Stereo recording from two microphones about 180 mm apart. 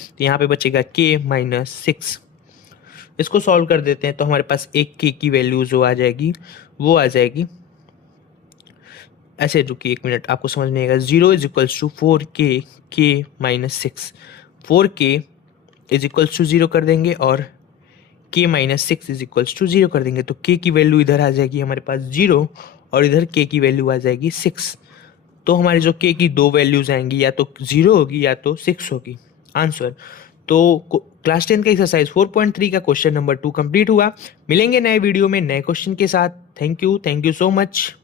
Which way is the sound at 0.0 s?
60° left (ahead or behind).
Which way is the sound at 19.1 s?
55° left (ahead or behind).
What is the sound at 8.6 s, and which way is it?
Speech, 60° left (ahead or behind).